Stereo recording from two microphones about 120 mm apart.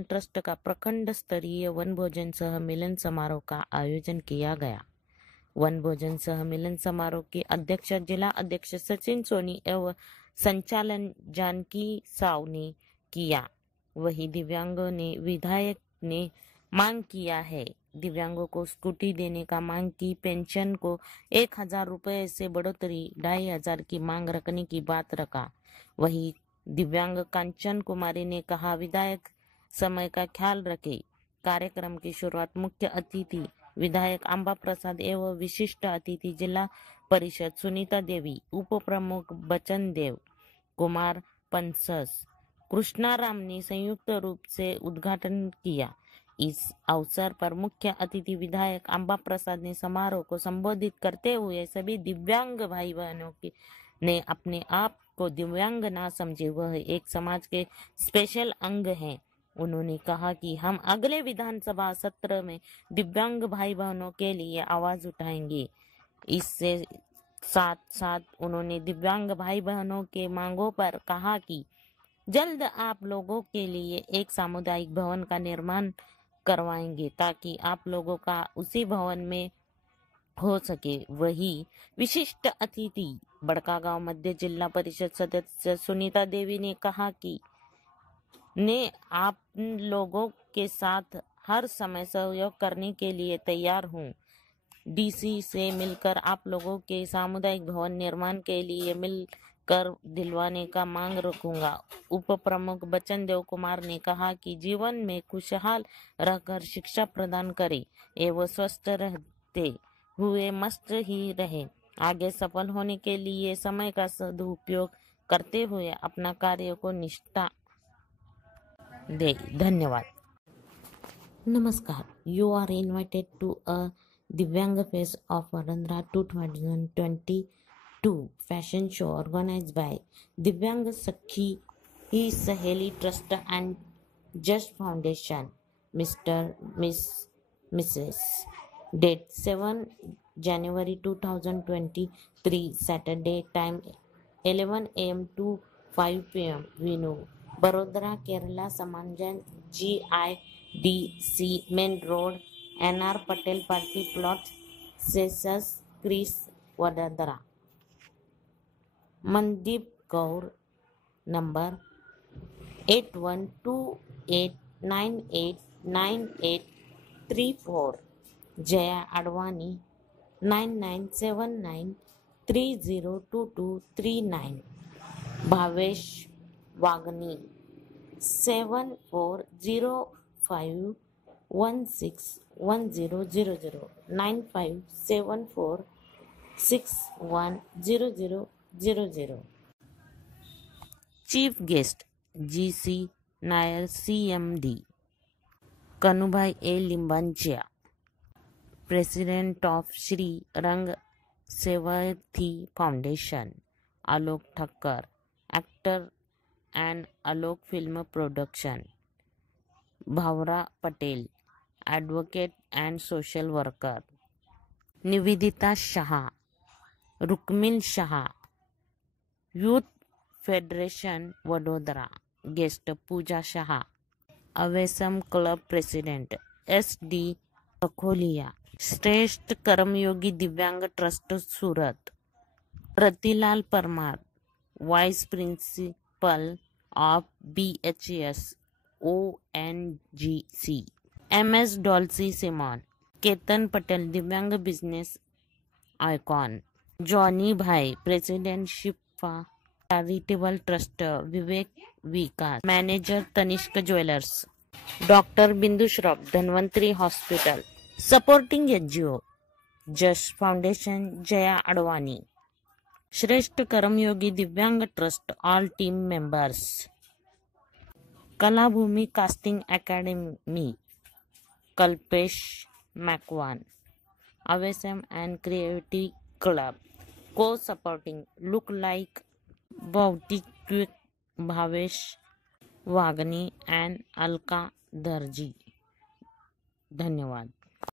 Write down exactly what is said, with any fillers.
Trust का प्रखंड स्तरीय वनभोजन सह मिलन समारोह का आयोजन किया गया। वनभोजन सह मिलन समारोह की अध्यक्ष जिला अध्यक्ष सचिन सोनी एवं संचालन जानकी साव ने किया। वही दिव्यांगों ने विधायक ने मांग किया है। दिव्यांगों को स्कूटी देने का मांग की, पेंशन को एक हजार रुपए से बढ़ोतरी ढाई हजार की मांग रखने की बात रखा। वही दिव्यांग कांचन कुमारी ने कहा, विधायक समय का ख्याल रखे। कार्यक्रम की शुरुआत मुख्य अतिथि विधायक अंबा प्रसाद एवं विशिष्ट अतिथि जिला परिषद सुनीता देवी, उप प्रमुख बचन देव कुमार पंसस, कृष्णाराम ने संयुक्त रूप से उद्घाटन किया। इस अवसर पर मुख्य अतिथि विधायक अंबा प्रसाद ने समारोह को संबोधित करते हुए सभी दिव्यांग भाई बहनों की ने अपने आप को दिव्यांग ना समझे, वह एक समाज के स्पेशल अंग हैं। उन्होंने कहा कि हम अगले विधानसभा सत्र में दिव्यांग भाई बहनों के लिए आवाज उठाएंगे। इससे साथ साथ उन्होंने दिव्यांग भाई बहनों के मांगों पर कहा कि जल्द आप लोगों के लिए एक सामुदायिक भवन का निर्माण करवाएंगे ताकि आप लोगों का उसी भवन में हो सके। वही विशिष्ट अतिथि बड़कागांव मध्य जिला परिषद सदस्य सुनीता देवी ने कहा कि ने आप लोगों के साथ हर समय सहयोग करने के लिए तैयार हूँ। डीसी से मिलकर आप लोगों के सामुदायिक भवन निर्माण के लिए मिलकर दिलवाने का मांग रखूंगा। उप प्रमुख बचन देव कुमार ने कहा कि जीवन में खुशहाल रहकर शिक्षा प्रदान करे एवं स्वस्थ रहते हुए मस्त ही रहे। आगे सफल होने के लिए समय का सदुपयोग करते हुए अपना कार्य को निष्ठा दे। धन्यवाद। नमस्कार. You are invited to a Divyang Fest of Vadodara twenty twenty-two fashion show organized by Divyang Sakhi Saheli Trust and Just Foundation. Mister Miss Missus Date seven January twenty twenty-three Saturday. Time eleven a m to five p m Venue Vadodara, Kerala, Samanjan, G I D C Main Road, N R Patel Party Plot, Cessus Chris, Vadodara. Mandeep Kaur, number eight one two eight nine eight nine eight three four. Jaya Advani, nine nine seven nine three zero two two three nine. Bhavesh Wagni, seven four zero five one six one zero zero zero nine five seven four six one zero zero zero zero. Chief Guest G C Nair C M D, Kanubhai A Limbanchia, President of Shri Rang Sevathi Foundation, Alok Thakkar, actor and Alok Film Production, Bhavra Patel, advocate and social worker, Nivedita Shah, Rukmin Shah, Youth Federation Vadodara. Guest Pooja Shah, Avesam Club President, S D Akholia, Shrestha Karmyogi Divyang Trust Surat, Pratilal Parmar, Vice Principal of B H S O N G C, M S Dolcy Simon, Ketan Patel Divyang Business Icon, Johnny Bhai, President Shifa Charitable Trust, Vivek Vikas, Manager Tanishq Jewelers, Doctor Bindu Shroff, Dhanvantri Hospital. Supporting N G O, Just Foundation, Jaya Advani, Shrestha Karmyogi Divyang Trust, all team members, Kalabhumi Casting Academy, Kalpesh Makwan, Avesam and Creativity Club. Co-supporting Look Like, Bautic Quick, Bhavesh Wagni and Alka Darji. धन्यवाद.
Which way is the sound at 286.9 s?
35° left (ahead or behind).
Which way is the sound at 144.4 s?
55° left (ahead or behind).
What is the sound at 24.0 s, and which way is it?
Speech, 40° left (ahead or behind).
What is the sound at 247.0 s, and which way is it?
A woman's voice, 50° left (ahead or behind).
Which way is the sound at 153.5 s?
60° left (ahead or behind).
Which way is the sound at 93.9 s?
25° left (ahead or behind).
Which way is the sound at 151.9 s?
35° left (ahead or behind).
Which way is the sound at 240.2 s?
55° left (ahead or behind).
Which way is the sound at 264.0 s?
40° left (ahead or behind).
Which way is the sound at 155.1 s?
65° left (ahead or behind).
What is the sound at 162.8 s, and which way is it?
A woman's voice, 55° left (ahead or behind).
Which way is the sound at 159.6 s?
55° left (ahead or behind).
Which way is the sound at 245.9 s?
60° left (ahead or behind).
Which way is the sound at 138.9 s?
55° left (ahead or behind).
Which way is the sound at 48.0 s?
35° left (ahead or behind).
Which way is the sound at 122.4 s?
55° left (ahead or behind).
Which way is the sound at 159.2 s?
30° left (ahead or behind).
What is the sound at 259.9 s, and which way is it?
Speech, 45° left (ahead or behind).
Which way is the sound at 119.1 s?
40° left (ahead or behind).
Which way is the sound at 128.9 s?
50° left (ahead or behind).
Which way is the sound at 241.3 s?
40° left (ahead or behind).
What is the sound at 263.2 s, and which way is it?
Speech, 45° left (ahead or behind).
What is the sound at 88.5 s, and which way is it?
Speech, 30° left (ahead or behind).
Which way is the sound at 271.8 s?
40° left (ahead or behind).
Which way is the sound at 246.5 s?
30° left (ahead or behind).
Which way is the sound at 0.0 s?
45° left (ahead or behind).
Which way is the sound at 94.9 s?
35° left (ahead or behind).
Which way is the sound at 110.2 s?
35° left (ahead or behind).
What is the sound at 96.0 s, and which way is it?
Speech, 40° left (ahead or behind).